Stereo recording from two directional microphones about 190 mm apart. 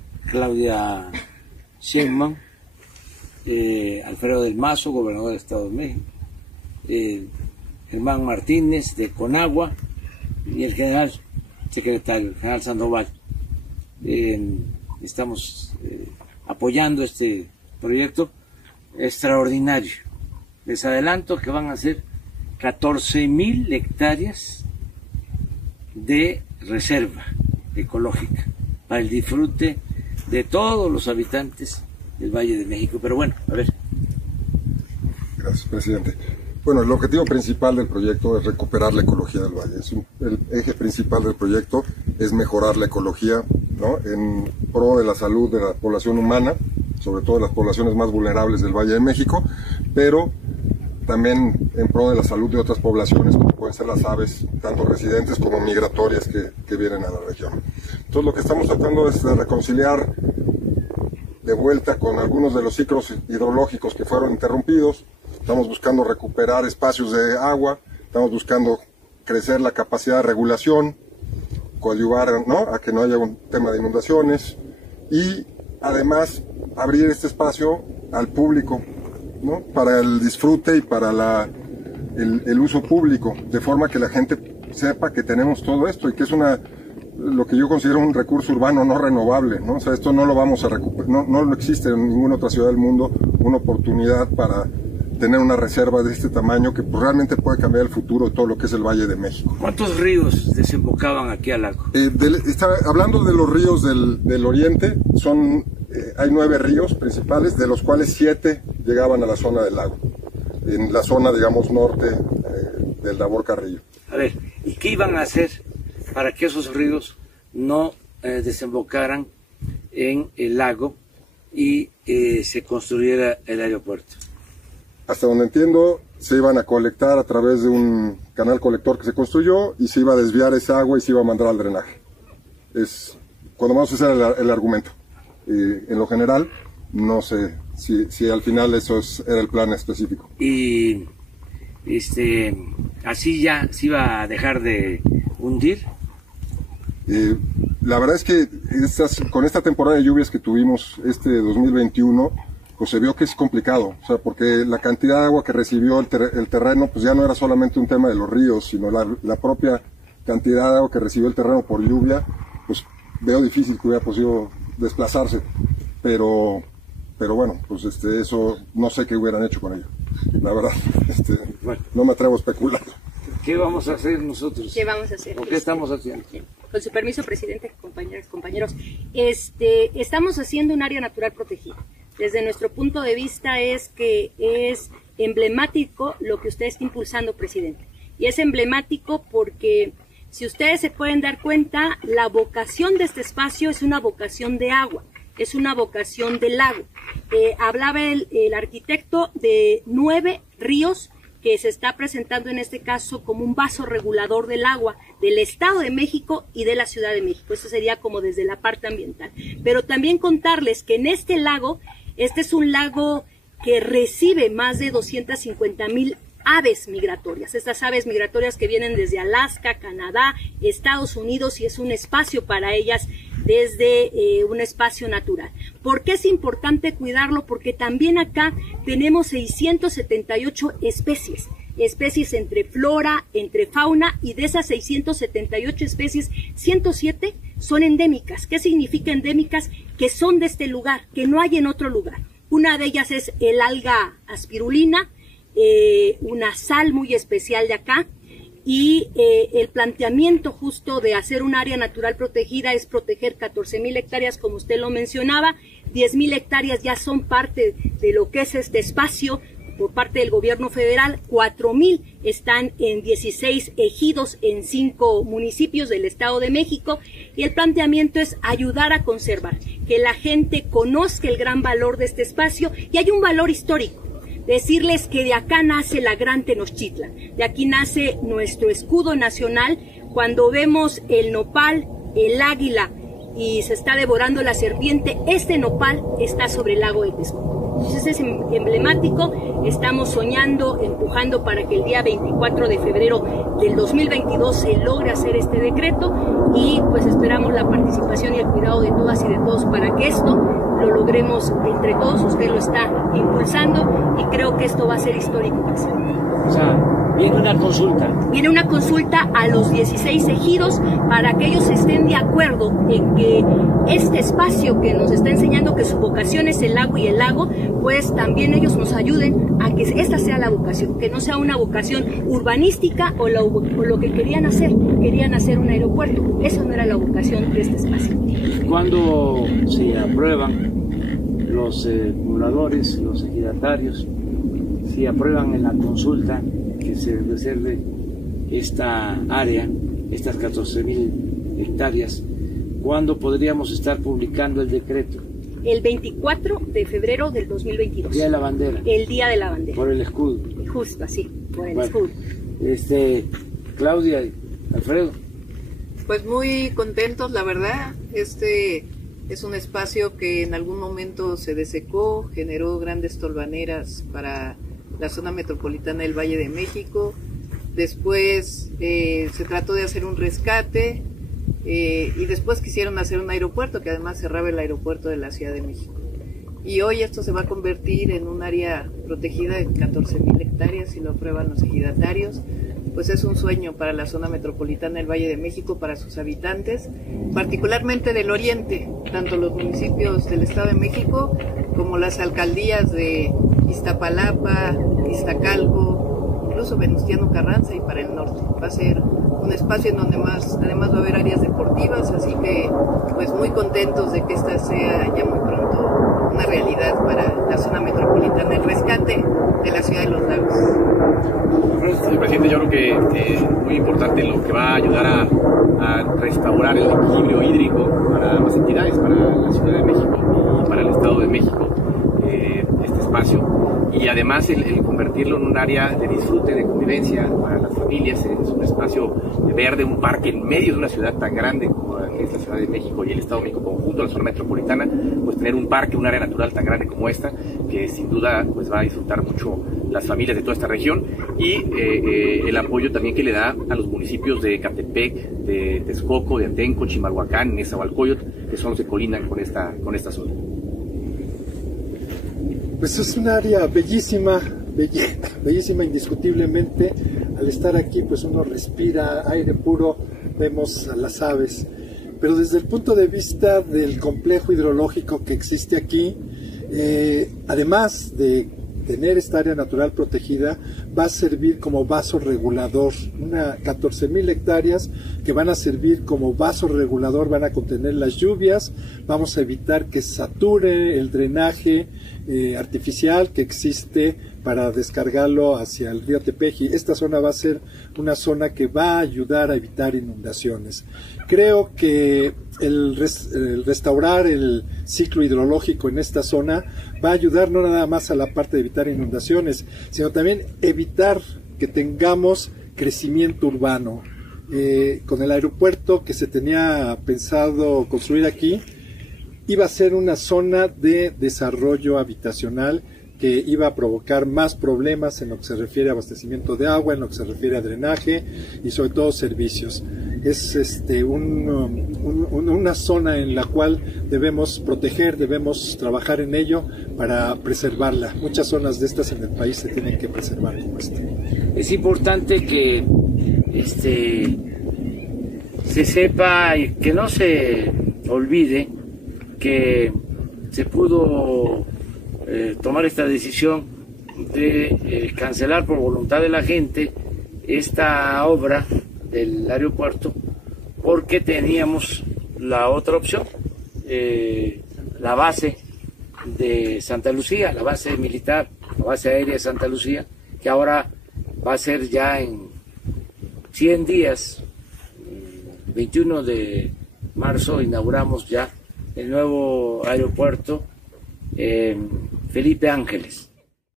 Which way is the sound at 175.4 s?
15° left (ahead or behind).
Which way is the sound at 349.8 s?
20° left (ahead or behind).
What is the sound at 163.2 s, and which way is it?
Speech, 25° left (ahead or behind).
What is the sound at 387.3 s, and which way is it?
Speech, centre (ahead or behind).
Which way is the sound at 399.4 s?
Centre (ahead or behind).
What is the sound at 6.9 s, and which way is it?
Speech, 30° left (ahead or behind).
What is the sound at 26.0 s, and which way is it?
Speech, 10° left (ahead or behind).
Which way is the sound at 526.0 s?
20° right (ahead or behind).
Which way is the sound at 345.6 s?
5° left (ahead or behind).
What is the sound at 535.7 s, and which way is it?
Speech, centre (ahead or behind).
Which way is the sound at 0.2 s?
25° left (ahead or behind).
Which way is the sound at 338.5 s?
20° left (ahead or behind).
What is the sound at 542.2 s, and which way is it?
Speech, centre (ahead or behind).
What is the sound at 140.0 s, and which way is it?
Speech, centre (ahead or behind).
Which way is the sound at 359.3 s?
Centre (ahead or behind).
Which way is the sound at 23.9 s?
10° left (ahead or behind).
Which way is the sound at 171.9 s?
25° left (ahead or behind).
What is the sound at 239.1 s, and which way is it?
Speech, centre (ahead or behind).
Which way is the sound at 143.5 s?
Centre (ahead or behind).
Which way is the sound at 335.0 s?
20° left (ahead or behind).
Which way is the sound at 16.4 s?
30° left (ahead or behind).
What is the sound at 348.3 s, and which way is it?
Speech, 20° left (ahead or behind).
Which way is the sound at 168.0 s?
30° left (ahead or behind).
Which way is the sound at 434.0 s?
5° right (ahead or behind).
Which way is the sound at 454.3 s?
20° right (ahead or behind).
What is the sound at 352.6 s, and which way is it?
Speech, 20° left (ahead or behind).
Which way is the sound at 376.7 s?
Centre (ahead or behind).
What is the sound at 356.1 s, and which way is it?
Speech, 5° left (ahead or behind).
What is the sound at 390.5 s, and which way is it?
Speech, centre (ahead or behind).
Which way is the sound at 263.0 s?
5° left (ahead or behind).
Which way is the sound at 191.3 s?
Centre (ahead or behind).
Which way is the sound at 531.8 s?
25° left (ahead or behind).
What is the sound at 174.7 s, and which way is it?
Speech, centre (ahead or behind).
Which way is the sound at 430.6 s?
10° right (ahead or behind).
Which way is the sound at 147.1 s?
20° left (ahead or behind).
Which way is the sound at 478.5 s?
20° right (ahead or behind).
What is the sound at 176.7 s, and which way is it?
Speech, centre (ahead or behind).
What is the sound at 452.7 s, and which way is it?
Speech, 20° right (ahead or behind).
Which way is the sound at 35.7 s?
10° left (ahead or behind).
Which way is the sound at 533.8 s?
15° left (ahead or behind).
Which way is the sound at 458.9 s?
20° right (ahead or behind).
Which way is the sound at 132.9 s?
Centre (ahead or behind).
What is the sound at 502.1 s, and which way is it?
Speech, 20° right (ahead or behind).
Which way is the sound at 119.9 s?
5° left (ahead or behind).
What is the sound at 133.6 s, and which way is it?
Speech, 15° left (ahead or behind).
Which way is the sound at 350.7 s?
5° left (ahead or behind).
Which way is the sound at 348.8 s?
5° left (ahead or behind).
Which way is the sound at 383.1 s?
Centre (ahead or behind).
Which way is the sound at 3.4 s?
30° left (ahead or behind).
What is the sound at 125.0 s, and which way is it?
Speech, 15° left (ahead or behind).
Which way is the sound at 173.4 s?
15° left (ahead or behind).